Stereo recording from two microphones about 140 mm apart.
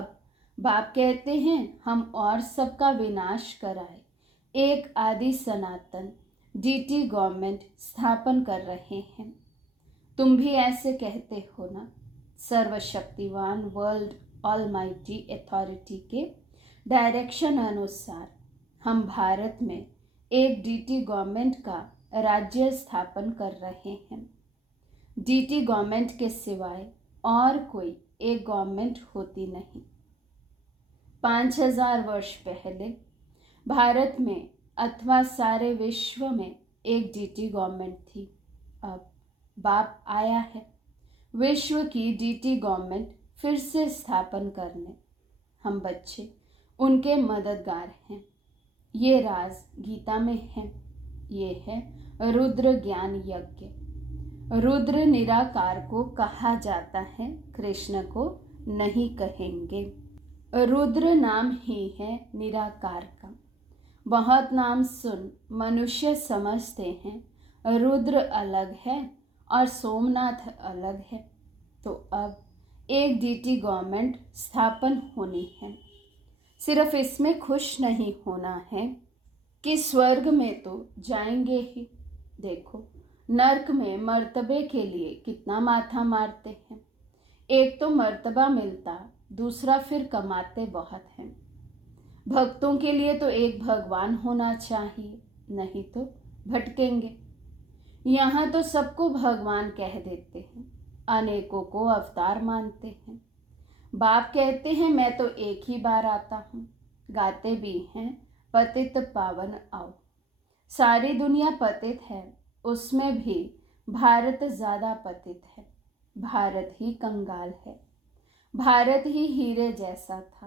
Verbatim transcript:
बाप कहते हैं हम और सबका विनाश कराए, एक आदि सनातन डीटी गवर्नमेंट स्थापन कर रहे हैं। तुम भी ऐसे कहते हो ना। सर्वशक्तिवान वर्ल्ड ऑलमाइटी अथॉरिटी के डायरेक्शन अनुसार हम भारत में एक डीटी गवर्नमेंट का राज्य स्थापन कर रहे हैं। डीटी गवर्नमेंट के सिवाय और कोई एक गवर्नमेंट होती नहीं। पाँच हजार वर्ष पहले भारत में अथवा सारे विश्व में एक डीटी गवर्नमेंट थी। अब बाप आया है विश्व की डीटी गवर्नमेंट फिर से स्थापन करने। हम बच्चे उनके मददगार हैं। ये राज गीता में है। ये है रुद्र ज्ञान यज्ञ। रुद्र निराकार को कहा जाता है, कृष्ण को नहीं कहेंगे। रुद्र नाम ही है निराकार का। बहुत नाम सुन मनुष्य समझते हैं रुद्र अलग है और सोमनाथ अलग है। तो अब एक डीटी गवर्नमेंट स्थापन होनी है। सिर्फ इसमें खुश नहीं होना है कि स्वर्ग में तो जाएंगे ही। देखो नर्क में मर्तबे के लिए कितना माथा मारते हैं। एक तो मर्तबा मिलता, दूसरा फिर कमाते बहुत हैं। भक्तों के लिए तो एक भगवान होना चाहिए, नहीं तो भटकेंगे। यहाँ तो सबको भगवान कह देते हैं, अनेकों को अवतार मानते हैं। बाप कहते हैं मैं तो एक ही बार आता हूँ। गाते भी हैं पतित पावन आओ। सारी दुनिया पतित है, उसमें भी भारत ज़्यादा पतित है। भारत ही कंगाल है। भारत ही हीरे जैसा था,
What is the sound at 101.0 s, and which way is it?
Speech, 45° right (ahead or behind).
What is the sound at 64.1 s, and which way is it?
A woman's voice, 45° right (ahead or behind).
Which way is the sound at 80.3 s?
45° right (ahead or behind).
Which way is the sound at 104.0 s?
45° right (ahead or behind).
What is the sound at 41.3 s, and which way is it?
A woman's voice, 45° right (ahead or behind).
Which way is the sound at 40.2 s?
45° right (ahead or behind).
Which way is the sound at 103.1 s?
35° right (ahead or behind).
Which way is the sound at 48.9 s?
45° right (ahead or behind).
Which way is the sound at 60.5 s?
45° right (ahead or behind).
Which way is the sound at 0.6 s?
45° right (ahead or behind).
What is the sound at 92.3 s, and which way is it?
A woman's voice, 45° right (ahead or behind).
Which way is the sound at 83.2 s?
45° right (ahead or behind).